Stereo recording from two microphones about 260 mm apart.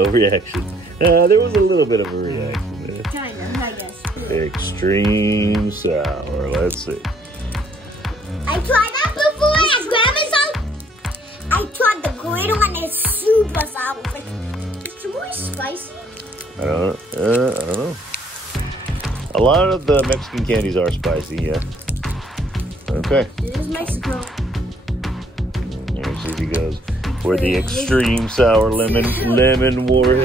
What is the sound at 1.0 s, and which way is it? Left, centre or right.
Music, right.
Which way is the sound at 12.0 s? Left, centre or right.
Centre.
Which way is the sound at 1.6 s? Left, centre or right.
Right.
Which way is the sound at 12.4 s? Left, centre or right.
Centre.